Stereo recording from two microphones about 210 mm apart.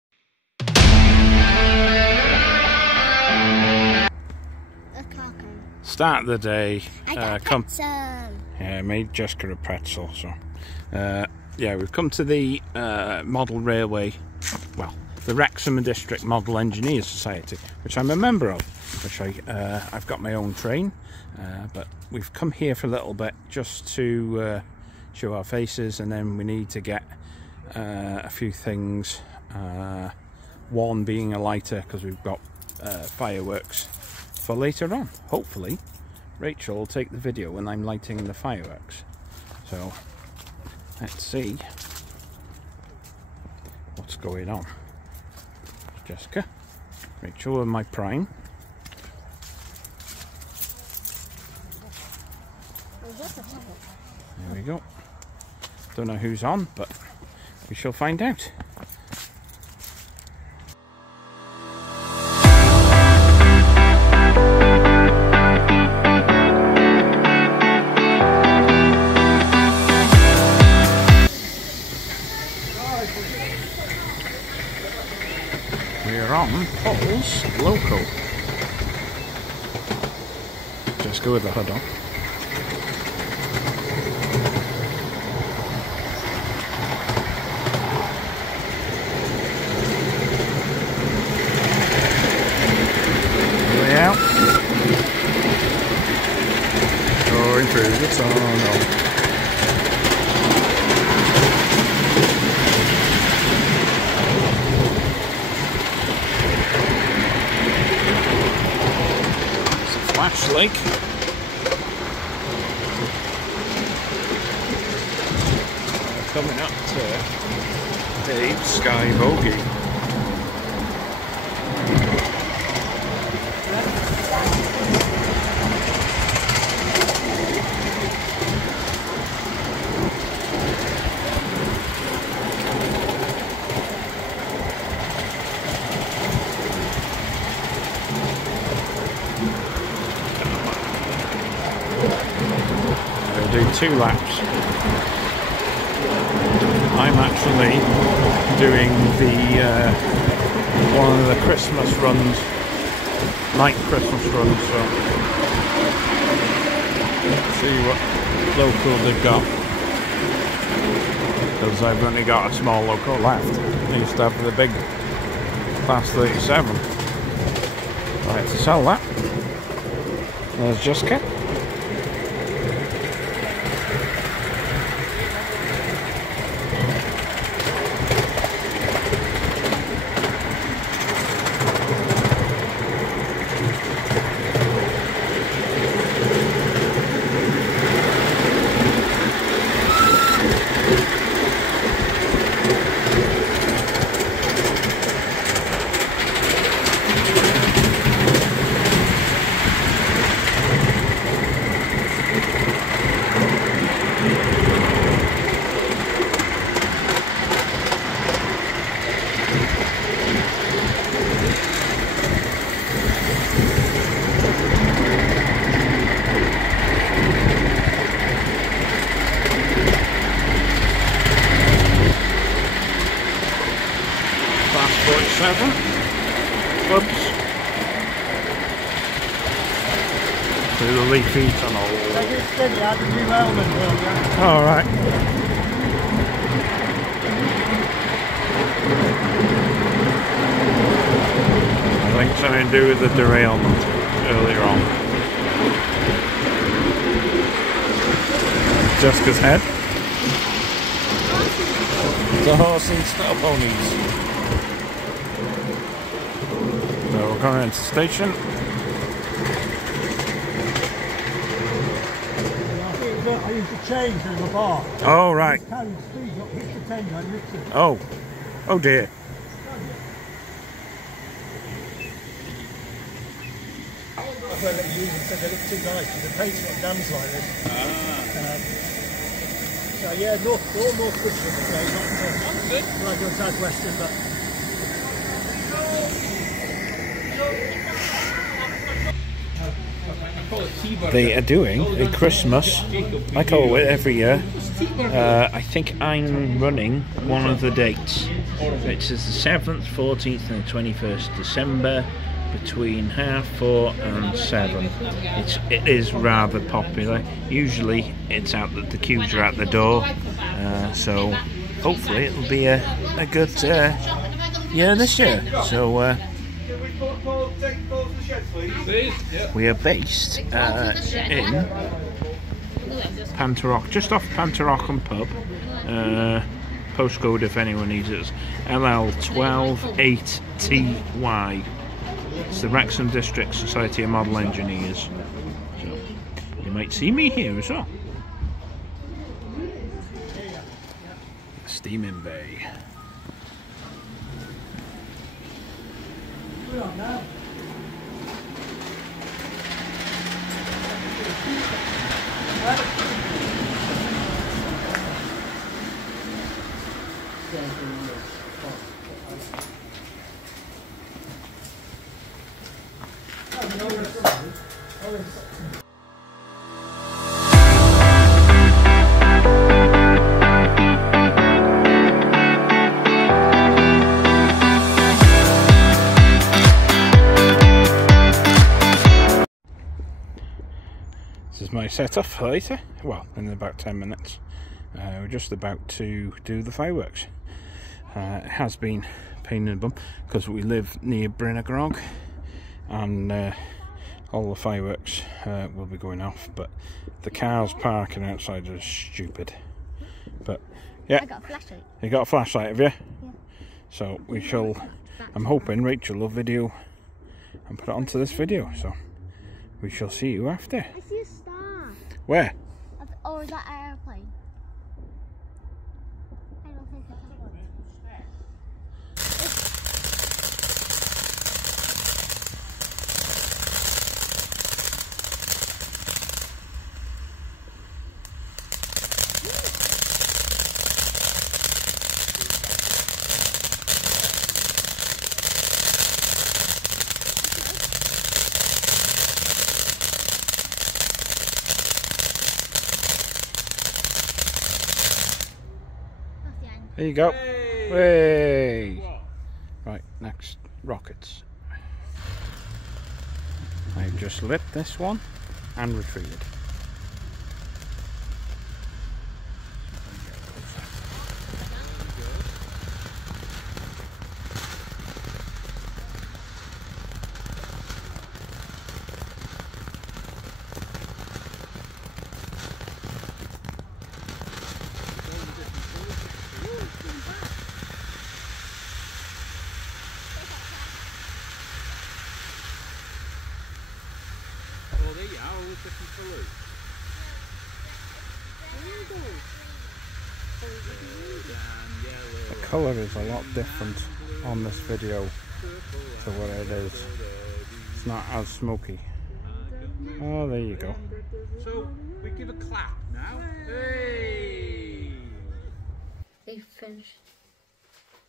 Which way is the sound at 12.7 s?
Centre (ahead or behind).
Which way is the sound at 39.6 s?
Centre (ahead or behind).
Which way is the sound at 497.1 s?
Centre (ahead or behind).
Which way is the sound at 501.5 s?
55° left (ahead or behind).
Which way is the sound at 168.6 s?
5° left (ahead or behind).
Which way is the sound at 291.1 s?
10° right (ahead or behind).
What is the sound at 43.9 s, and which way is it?
Speech, centre (ahead or behind).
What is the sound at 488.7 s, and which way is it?
Vehicle, centre (ahead or behind).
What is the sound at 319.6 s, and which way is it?
Speech, 15° right (ahead or behind).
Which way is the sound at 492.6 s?
15° right (ahead or behind).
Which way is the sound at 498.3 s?
10° right (ahead or behind).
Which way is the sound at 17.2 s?
15° left (ahead or behind).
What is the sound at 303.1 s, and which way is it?
Speech, 10° right (ahead or behind).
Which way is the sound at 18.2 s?
Centre (ahead or behind).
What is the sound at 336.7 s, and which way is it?
Speech, 10° right (ahead or behind).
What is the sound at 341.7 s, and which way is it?
Speech, 5° right (ahead or behind).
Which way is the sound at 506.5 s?
20° right (ahead or behind).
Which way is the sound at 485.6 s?
Centre (ahead or behind).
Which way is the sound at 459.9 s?
Centre (ahead or behind).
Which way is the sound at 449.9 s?
5° right (ahead or behind).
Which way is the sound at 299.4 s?
5° right (ahead or behind).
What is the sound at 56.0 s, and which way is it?
Speech, centre (ahead or behind).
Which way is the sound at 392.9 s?
5° right (ahead or behind).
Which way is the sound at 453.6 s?
Centre (ahead or behind).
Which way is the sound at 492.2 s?
Centre (ahead or behind).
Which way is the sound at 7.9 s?
15° right (ahead or behind).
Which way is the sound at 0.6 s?
Centre (ahead or behind).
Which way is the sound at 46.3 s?
Centre (ahead or behind).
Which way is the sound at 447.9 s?
Centre (ahead or behind).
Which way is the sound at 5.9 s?
Centre (ahead or behind).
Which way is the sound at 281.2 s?
15° right (ahead or behind).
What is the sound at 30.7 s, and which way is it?
Speech, 25° left (ahead or behind).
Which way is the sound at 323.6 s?
10° right (ahead or behind).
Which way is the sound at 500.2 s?
10° right (ahead or behind).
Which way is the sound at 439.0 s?
5° right (ahead or behind).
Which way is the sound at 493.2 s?
Centre (ahead or behind).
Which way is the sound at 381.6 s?
10° right (ahead or behind).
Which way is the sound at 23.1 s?
Centre (ahead or behind).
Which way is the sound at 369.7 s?
Centre (ahead or behind).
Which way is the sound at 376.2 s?
Centre (ahead or behind).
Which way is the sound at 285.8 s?
25° right (ahead or behind).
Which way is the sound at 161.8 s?
10° left (ahead or behind).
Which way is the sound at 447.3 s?
50° left (ahead or behind).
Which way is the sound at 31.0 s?
Centre (ahead or behind).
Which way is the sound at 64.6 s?
Centre (ahead or behind).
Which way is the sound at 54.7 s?
Centre (ahead or behind).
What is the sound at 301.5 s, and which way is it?
Speech, 5° right (ahead or behind).